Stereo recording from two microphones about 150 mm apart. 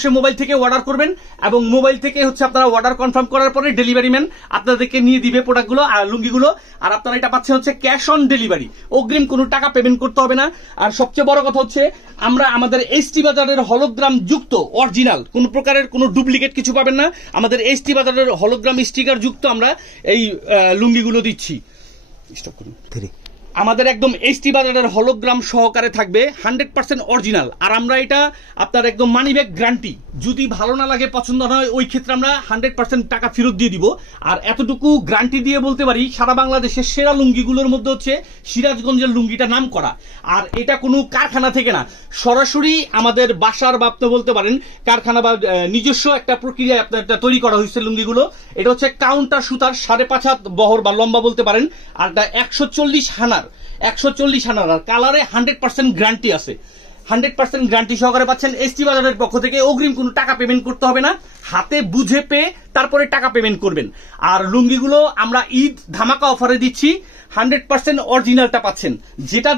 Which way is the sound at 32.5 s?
80° right.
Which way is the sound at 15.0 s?
65° right (ahead or behind).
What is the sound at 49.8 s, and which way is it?
Speech, 45° right (ahead or behind).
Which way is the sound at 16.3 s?
80° right.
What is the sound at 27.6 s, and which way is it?
Speech, 90° right.